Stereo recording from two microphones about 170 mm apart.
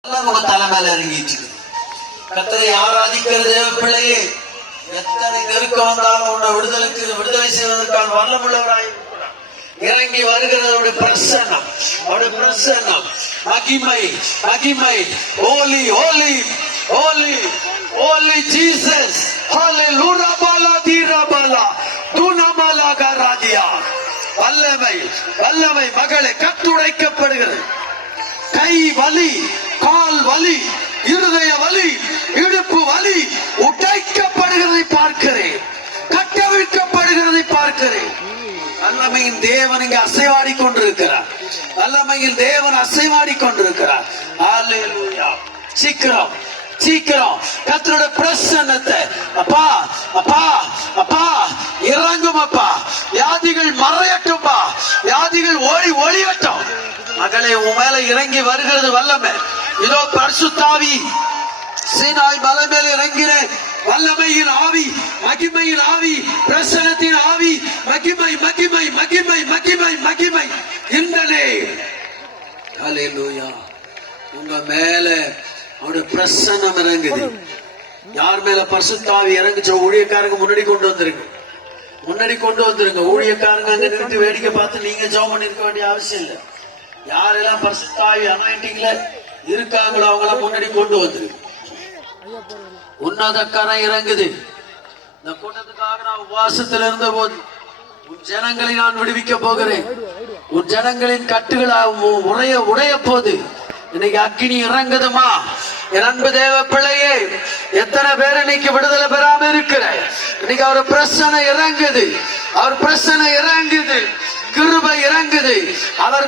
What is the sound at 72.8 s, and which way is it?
A man's voice, 70° right (ahead or behind).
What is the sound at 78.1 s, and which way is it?
A man's voice, 75° right (ahead or behind).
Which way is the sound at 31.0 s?
70° right (ahead or behind).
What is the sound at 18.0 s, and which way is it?
A man's voice, 55° right (ahead or behind).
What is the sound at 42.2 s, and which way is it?
A man's voice, 60° right (ahead or behind).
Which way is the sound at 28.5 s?
70° right (ahead or behind).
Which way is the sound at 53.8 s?
20° right (ahead or behind).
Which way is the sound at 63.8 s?
65° right (ahead or behind).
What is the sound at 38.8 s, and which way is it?
A man's voice, 65° right (ahead or behind).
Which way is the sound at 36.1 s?
70° right (ahead or behind).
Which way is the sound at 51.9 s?
30° right (ahead or behind).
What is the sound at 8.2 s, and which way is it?
A man's voice, 45° right (ahead or behind).